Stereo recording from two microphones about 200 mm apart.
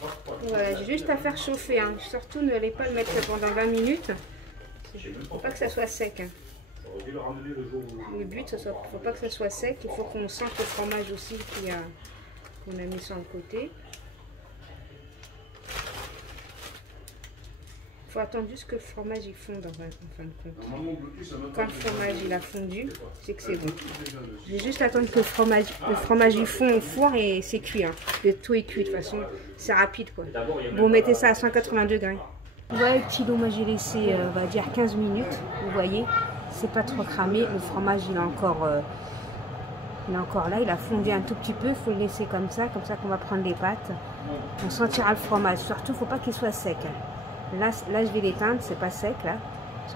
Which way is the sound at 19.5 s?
55° right (ahead or behind).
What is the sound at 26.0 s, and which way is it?
Speech, 50° right (ahead or behind).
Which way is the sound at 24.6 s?
60° right (ahead or behind).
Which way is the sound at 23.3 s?
55° right (ahead or behind).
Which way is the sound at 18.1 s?
50° right (ahead or behind).